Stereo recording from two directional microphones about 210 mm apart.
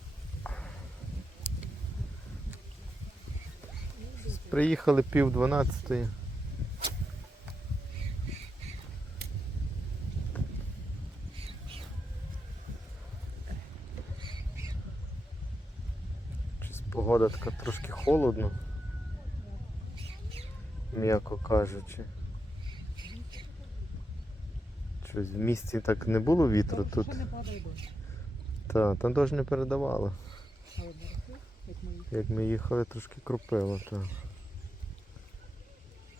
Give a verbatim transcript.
Приїхали пів дванадцятої. Погода така трошки холодно, м'яко кажучи. Щось в місті так не було вітру тут. Так, там дощ не передавало. Як ми їхали, трошки кропило, так.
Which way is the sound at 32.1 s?
10° left (ahead or behind).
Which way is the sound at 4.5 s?
5° left (ahead or behind).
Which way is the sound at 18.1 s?
10° left (ahead or behind).